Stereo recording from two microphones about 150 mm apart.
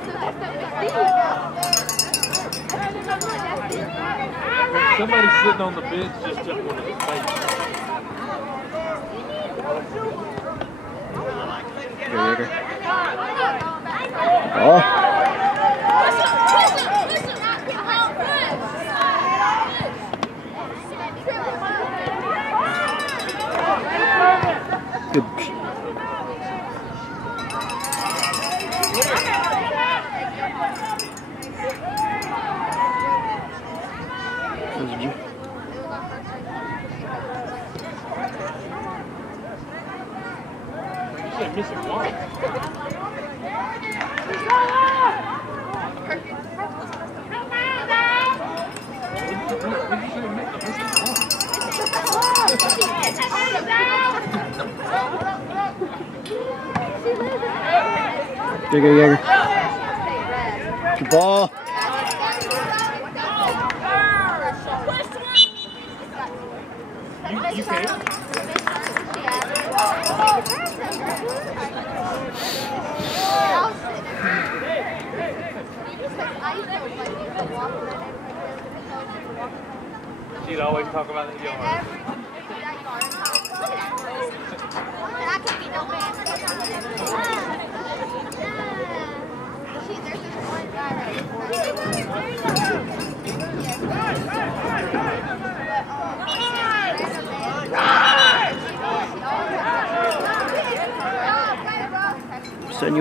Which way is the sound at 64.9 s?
20° right (ahead or behind).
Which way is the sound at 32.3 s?
5° left (ahead or behind).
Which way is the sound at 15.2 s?
Centre (ahead or behind).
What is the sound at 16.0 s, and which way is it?
Run, 20° right (ahead or behind).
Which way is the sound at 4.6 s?
15° left (ahead or behind).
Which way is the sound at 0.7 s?
Centre (ahead or behind).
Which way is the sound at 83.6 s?
5° right (ahead or behind).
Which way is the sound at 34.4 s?
Centre (ahead or behind).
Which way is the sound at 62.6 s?
20° right (ahead or behind).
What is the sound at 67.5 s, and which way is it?
Speech, centre (ahead or behind).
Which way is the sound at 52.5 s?
20° left (ahead or behind).